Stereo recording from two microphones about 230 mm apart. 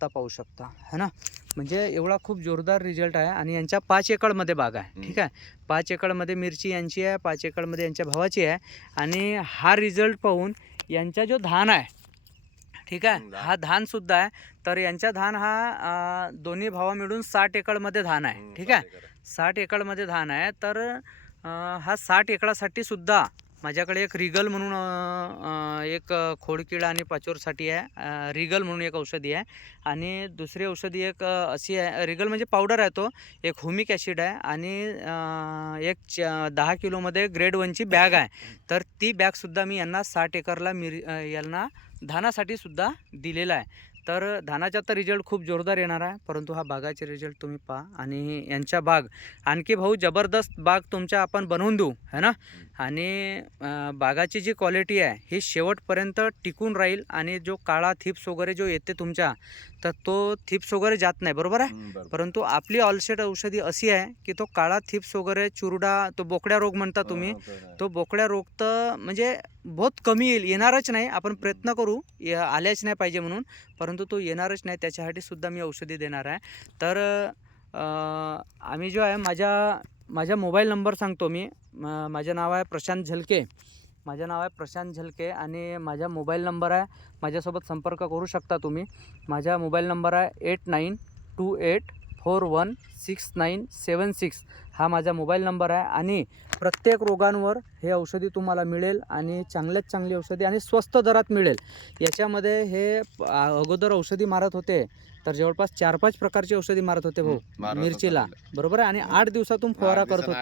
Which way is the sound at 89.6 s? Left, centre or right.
Centre.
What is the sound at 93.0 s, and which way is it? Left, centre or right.
Speech, centre.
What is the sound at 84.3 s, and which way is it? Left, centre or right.
Speech, centre.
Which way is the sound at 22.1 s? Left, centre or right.
Centre.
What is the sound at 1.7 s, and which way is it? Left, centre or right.
Speech, left.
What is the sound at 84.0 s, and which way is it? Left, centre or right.
Speech, centre.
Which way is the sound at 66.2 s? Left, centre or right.
Centre.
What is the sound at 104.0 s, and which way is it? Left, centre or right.
Speech, centre.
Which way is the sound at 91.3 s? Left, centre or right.
Centre.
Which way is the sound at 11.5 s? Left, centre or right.
Centre.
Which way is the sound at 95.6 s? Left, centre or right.
Centre.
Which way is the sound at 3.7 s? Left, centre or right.
Centre.